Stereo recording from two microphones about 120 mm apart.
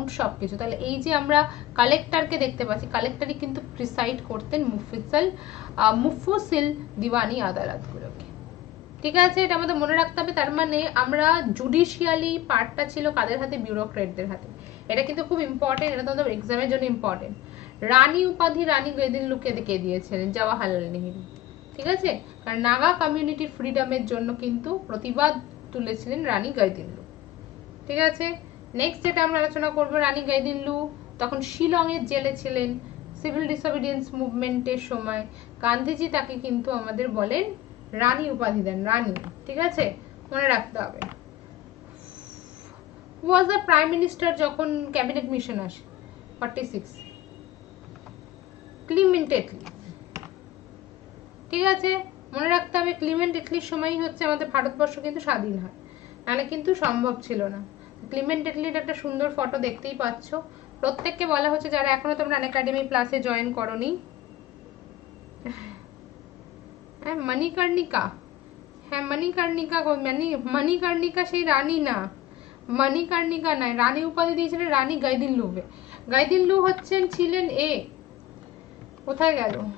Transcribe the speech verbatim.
সব কিছু। তাহলে এই যে আমরা কালেক্টরকে দেখতে পাচ্ছি, কালেক্টরই কিন্তু প্রিসাইড করতেন মুফসিল মুফসিল দিওয়ানি আদালতগুলোকে। ঠিক আছে, এটা আমাদের মনে রাখতে হবে। তার মানে আমরা জুডিশিয়ালি পার্টটা ছিল কাদের হাতে? বিউরোক্রেটদের হাতে। এটা কিন্তু খুব ইম্পর্টেন্ট, এটা তোমাদের এক্সামের জন্য ইম্পর্টেন্ট। রানী উপাধি রানী গেদিনলুকে কে দিয়েছিলেন? জওয়াহরলাল নেহেরু। ঠিক আছে, কারণ নাগা কমিউনিটির ফ্রিডমের জন্য কিন্তু প্রতিবাদ তুলেছিলেন রানী গেদিনলু। ঠিক আছে, নেক্সট যেটা আমরা আলোচনা করবো, রানী গেদিনলু তখন শিলংয়ের জেলে ছিলেন সিভিল ডিসঅবিডিয়েন্স মুভমেন্টের সময়। গান্ধীজি তাকে কিন্তু আমাদের বলেন রানী উপাধি দেন, রানী। ঠিক আছে, মনে রাখতে হবে। ওয়াজ দ্য প্রাইম মিনিস্টার যখন ক্যাবিনেট মিশন আসে? Forty six Clement Attlee. ঠিক আছে, মনে রাখতে হবে ক্লিমেন্ট এটলির সময়ই হচ্ছে আমাদের ভারতবর্ষ কিন্তু স্বাধীন হয়, নাহলে কিন্তু সম্ভব ছিল না। ক্লিমেন্ট এটলির একটা সুন্দর ফটো দেখতেই পাচ্ছ। প্রত্যেককে বলা হচ্ছে যারা এখনো তোমরা আনএকাডেমি প্লাসে জয়েন করোনি, হ্যাঁ মণিকর্ণিকা, হ্যাঁ মণিকর্ণিকা, মণি মণিকর্ণিকা সেই রানী না, মণিকর্ণিকা নয়। রানী উপাধি দিয়েছিলেন রানী গেদিনলুকে। গেদিনলু হচ্ছেন ছিলেন এ, কোথায় গেল?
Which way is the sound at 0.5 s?
10° right (ahead or behind).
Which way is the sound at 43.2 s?
10° right (ahead or behind).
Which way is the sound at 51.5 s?
10° right (ahead or behind).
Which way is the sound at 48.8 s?
15° right (ahead or behind).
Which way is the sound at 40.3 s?
15° right (ahead or behind).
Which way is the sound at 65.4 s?
5° right (ahead or behind).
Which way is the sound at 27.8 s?
10° right (ahead or behind).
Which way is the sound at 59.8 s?
15° right (ahead or behind).